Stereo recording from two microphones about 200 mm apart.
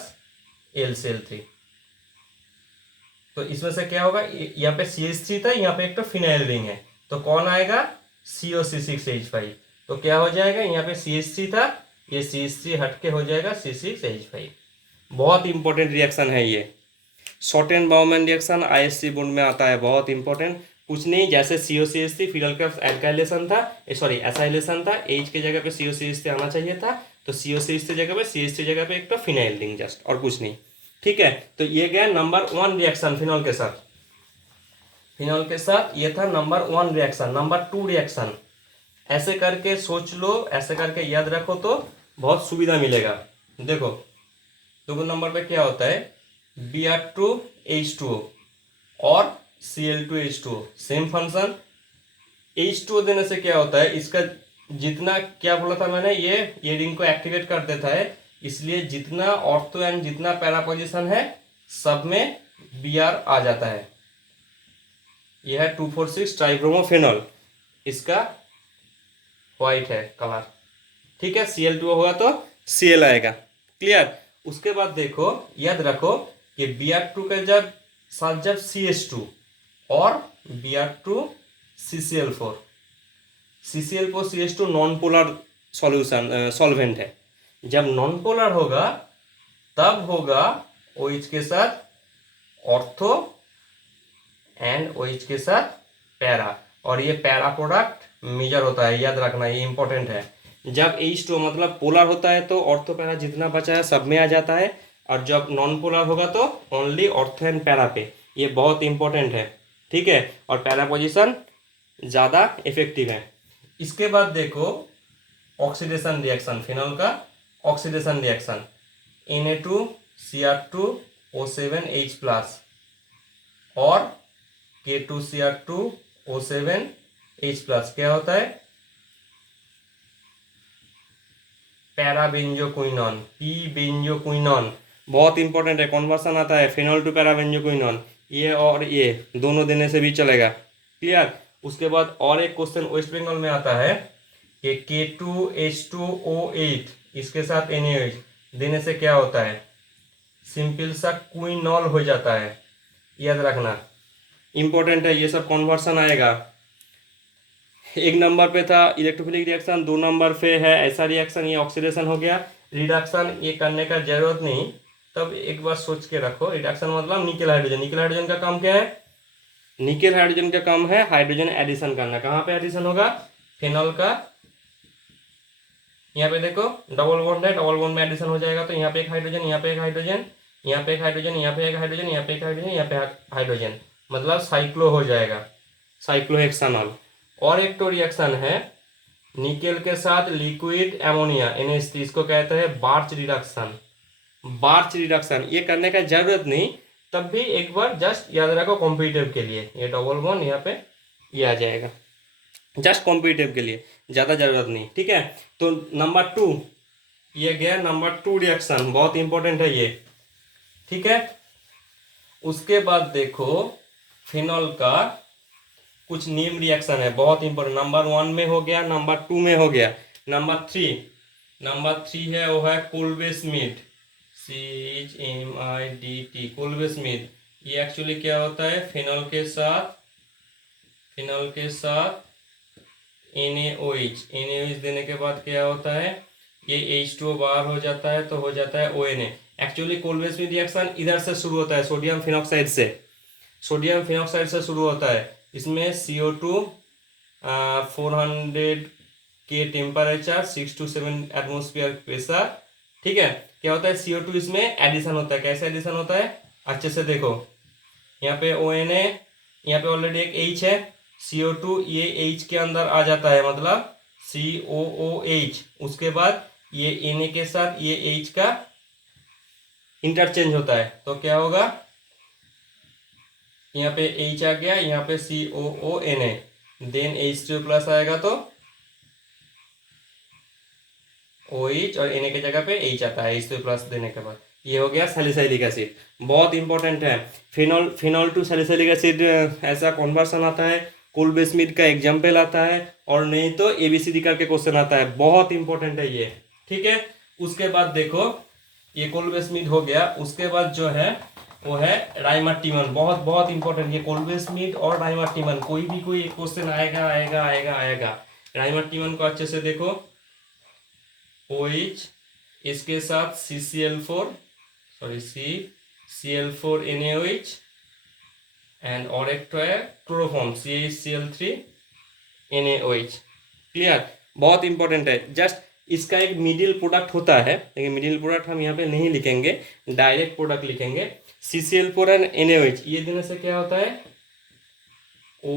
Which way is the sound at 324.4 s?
55° right (ahead or behind).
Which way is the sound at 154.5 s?
55° right (ahead or behind).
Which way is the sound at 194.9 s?
50° right (ahead or behind).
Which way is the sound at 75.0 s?
15° right (ahead or behind).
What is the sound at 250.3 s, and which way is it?
Mantra, 35° right (ahead or behind).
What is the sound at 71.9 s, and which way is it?
Speech, 35° right (ahead or behind).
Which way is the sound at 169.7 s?
50° right (ahead or behind).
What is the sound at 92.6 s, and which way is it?
A man's voice, 15° right (ahead or behind).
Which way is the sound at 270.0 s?
45° right (ahead or behind).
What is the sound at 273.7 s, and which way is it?
Speech, 20° right (ahead or behind).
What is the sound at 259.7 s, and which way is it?
Mantra, 35° right (ahead or behind).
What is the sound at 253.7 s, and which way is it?
Mantra, 30° right (ahead or behind).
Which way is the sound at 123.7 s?
15° right (ahead or behind).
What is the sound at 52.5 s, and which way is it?
Speech, 30° right (ahead or behind).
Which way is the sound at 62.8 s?
15° right (ahead or behind).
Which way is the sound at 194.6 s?
35° right (ahead or behind).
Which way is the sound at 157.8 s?
55° right (ahead or behind).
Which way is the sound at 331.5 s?
40° right (ahead or behind).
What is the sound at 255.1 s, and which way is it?
Speech, 20° right (ahead or behind).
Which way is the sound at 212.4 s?
15° right (ahead or behind).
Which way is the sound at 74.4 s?
40° right (ahead or behind).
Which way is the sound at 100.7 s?
40° right (ahead or behind).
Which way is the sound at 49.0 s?
20° right (ahead or behind).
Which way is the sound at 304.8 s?
20° right (ahead or behind).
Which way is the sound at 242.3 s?
45° right (ahead or behind).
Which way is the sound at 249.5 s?
20° right (ahead or behind).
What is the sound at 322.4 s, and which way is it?
Speech, 40° right (ahead or behind).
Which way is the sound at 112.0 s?
45° right (ahead or behind).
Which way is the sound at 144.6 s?
10° right (ahead or behind).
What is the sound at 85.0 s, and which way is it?
Speech, 45° right (ahead or behind).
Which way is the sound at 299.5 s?
20° right (ahead or behind).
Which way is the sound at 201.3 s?
25° right (ahead or behind).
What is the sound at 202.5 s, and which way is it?
Speech, 50° right (ahead or behind).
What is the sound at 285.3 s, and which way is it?
Speech, 50° right (ahead or behind).